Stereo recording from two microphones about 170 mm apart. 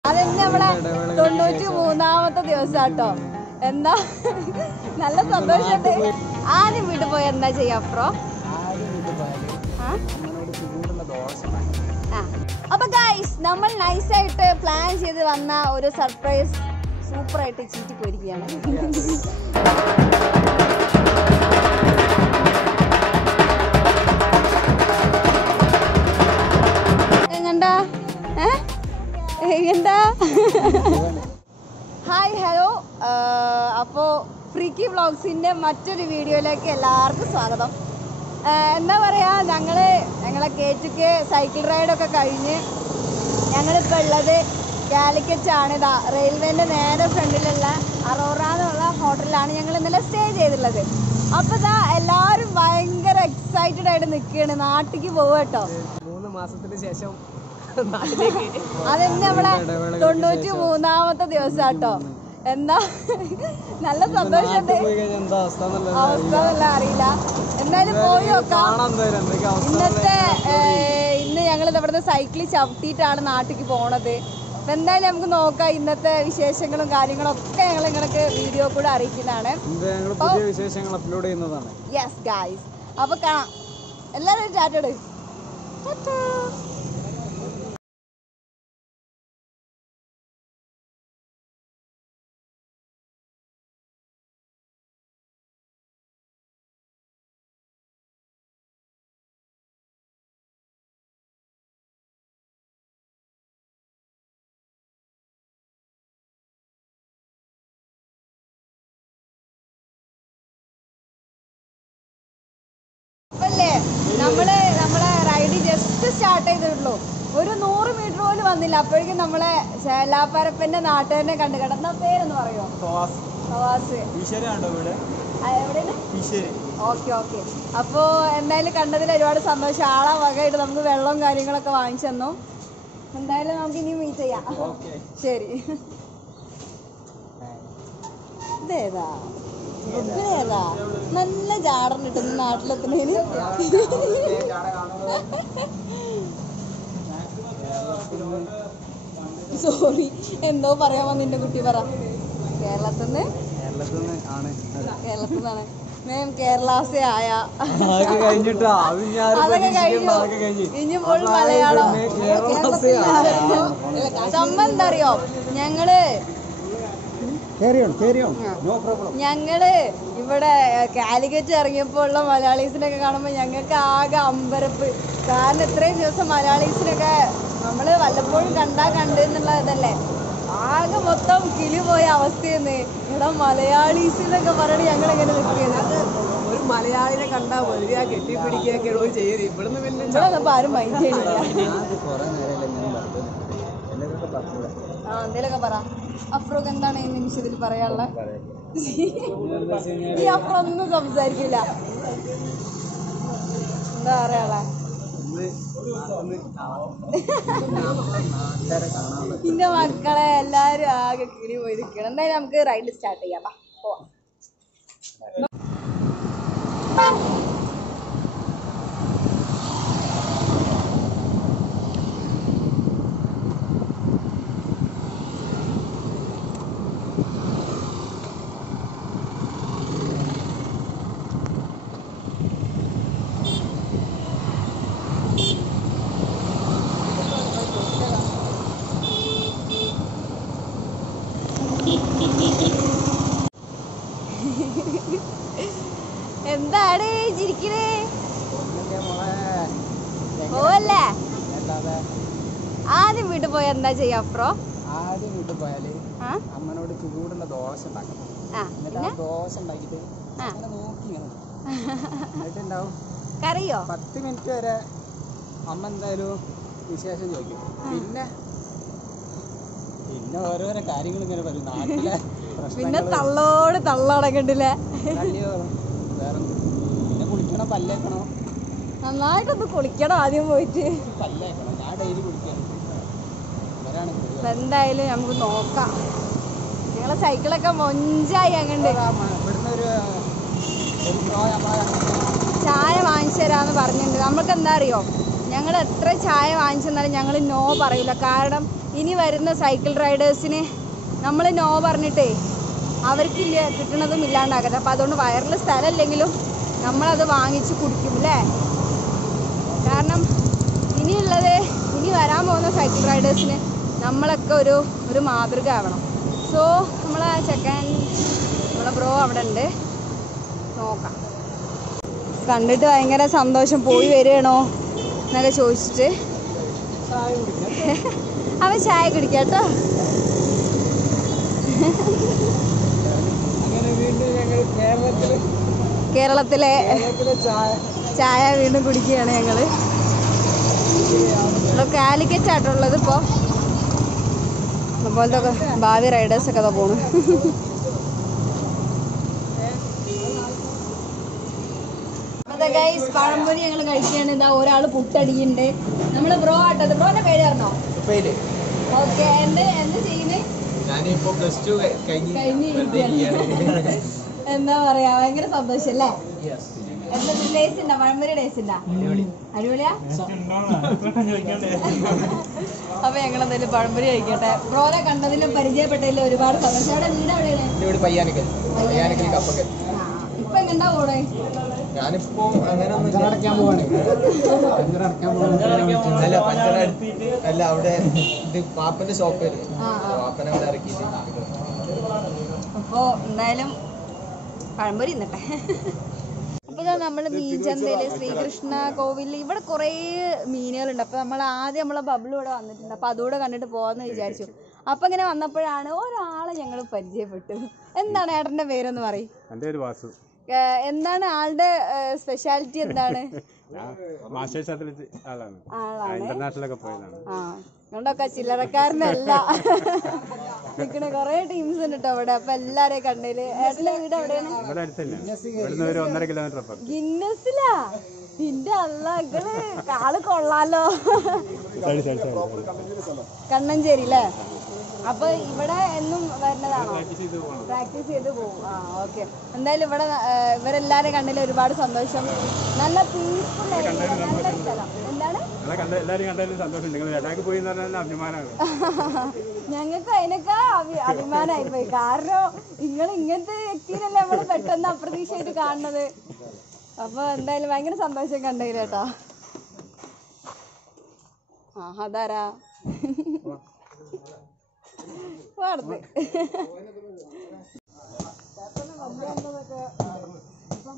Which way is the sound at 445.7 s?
25° left (ahead or behind).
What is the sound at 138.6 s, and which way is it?
Speech, 15° left (ahead or behind).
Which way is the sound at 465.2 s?
15° right (ahead or behind).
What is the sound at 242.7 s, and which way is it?
Lawn mower, 40° right (ahead or behind).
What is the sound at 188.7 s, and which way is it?
Speech, 10° left (ahead or behind).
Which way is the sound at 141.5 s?
30° left (ahead or behind).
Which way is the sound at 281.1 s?
40° left (ahead or behind).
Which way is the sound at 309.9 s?
5° right (ahead or behind).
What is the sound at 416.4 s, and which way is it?
A man's voice, 20° left (ahead or behind).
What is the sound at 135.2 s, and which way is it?
Speech, 15° right (ahead or behind).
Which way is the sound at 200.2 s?
15° right (ahead or behind).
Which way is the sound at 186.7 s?
15° left (ahead or behind).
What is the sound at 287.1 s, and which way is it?
Speech, 10° right (ahead or behind).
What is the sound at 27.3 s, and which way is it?
Music, centre (ahead or behind).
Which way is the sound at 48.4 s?
5° right (ahead or behind).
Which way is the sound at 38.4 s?
15° right (ahead or behind).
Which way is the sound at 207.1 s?
10° right (ahead or behind).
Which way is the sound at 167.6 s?
50° right (ahead or behind).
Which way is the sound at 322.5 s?
Centre (ahead or behind).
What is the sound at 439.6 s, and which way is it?
Speech, 10° right (ahead or behind).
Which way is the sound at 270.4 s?
30° left (ahead or behind).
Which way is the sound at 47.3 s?
35° right (ahead or behind).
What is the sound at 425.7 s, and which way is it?
Speech, 20° left (ahead or behind).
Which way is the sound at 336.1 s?
Centre (ahead or behind).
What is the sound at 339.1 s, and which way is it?
Speech, 10° left (ahead or behind).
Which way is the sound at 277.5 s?
30° left (ahead or behind).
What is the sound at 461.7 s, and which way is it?
Speech, 5° right (ahead or behind).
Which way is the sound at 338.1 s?
Centre (ahead or behind).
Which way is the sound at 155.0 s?
25° left (ahead or behind).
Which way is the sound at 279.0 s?
25° right (ahead or behind).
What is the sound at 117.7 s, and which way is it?
Speech, 10° right (ahead or behind).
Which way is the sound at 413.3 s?
30° left (ahead or behind).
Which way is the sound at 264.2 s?
25° left (ahead or behind).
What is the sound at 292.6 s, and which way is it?
Speech, 10° right (ahead or behind).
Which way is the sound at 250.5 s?
5° right (ahead or behind).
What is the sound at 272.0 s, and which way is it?
Cricket, 30° left (ahead or behind).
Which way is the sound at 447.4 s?
20° left (ahead or behind).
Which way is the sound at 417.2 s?
15° right (ahead or behind).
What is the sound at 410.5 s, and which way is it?
Speech, 10° right (ahead or behind).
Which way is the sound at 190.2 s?
10° right (ahead or behind).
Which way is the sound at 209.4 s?
10° right (ahead or behind).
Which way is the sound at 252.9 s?
5° right (ahead or behind).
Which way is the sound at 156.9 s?
Centre (ahead or behind).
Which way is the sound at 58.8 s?
15° right (ahead or behind).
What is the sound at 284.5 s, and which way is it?
Speech, 10° right (ahead or behind).